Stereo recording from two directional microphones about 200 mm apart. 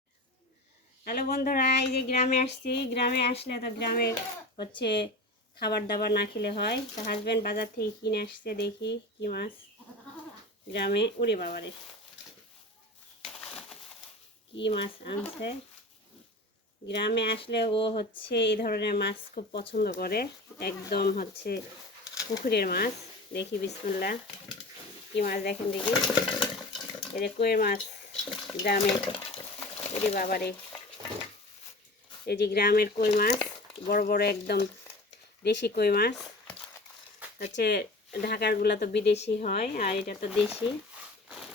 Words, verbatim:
Hello বন্ধুরা, এই যে গ্রামে আসছি। গ্রামে আসলে তো গ্রামে হচ্ছে খাবার দাবার না খেলে হয়। তো হাজব্যান্ড বাজার থেকে কিনে আসছে, দেখি কি মাছ গ্রামে। উড়ে বাবারে কি মাছ আনছে। গ্রামে আসলে ও হচ্ছে এই ধরনের মাছ খুব পছন্দ করে, একদম হচ্ছে পুকুরের মাছ। দেখি বিসমিল্লাহ কি মাছ, দেখেন দেখি। এটা কই মাছ গ্রামের। উড়ে বাবারে এই যে গ্রামের কই মাছ, বড় বড় একদম দেশি কই মাছ। হচ্ছে ঢাকারগুলো তো বিদেশি হয়, আর এটা তো দেশি।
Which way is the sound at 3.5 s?
55° left (ahead or behind).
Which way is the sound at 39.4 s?
45° left (ahead or behind).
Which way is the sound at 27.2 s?
50° left (ahead or behind).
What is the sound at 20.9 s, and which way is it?
Speech, 50° left (ahead or behind).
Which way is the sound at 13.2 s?
5° left (ahead or behind).